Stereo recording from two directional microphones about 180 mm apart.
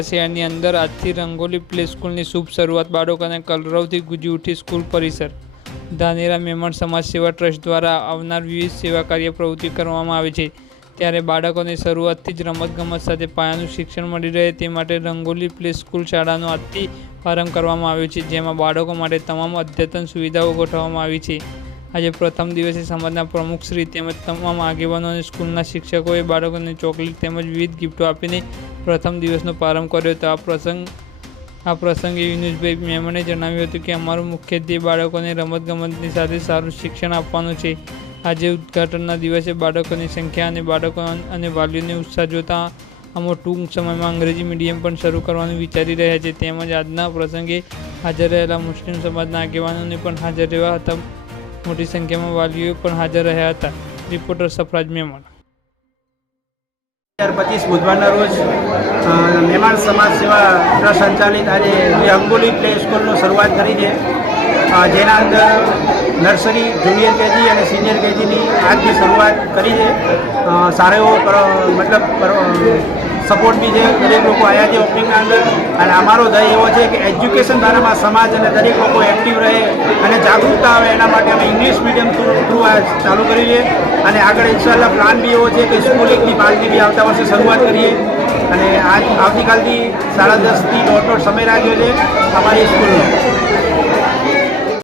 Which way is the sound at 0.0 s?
40° left (ahead or behind).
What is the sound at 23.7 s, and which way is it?
Speech, 45° left (ahead or behind).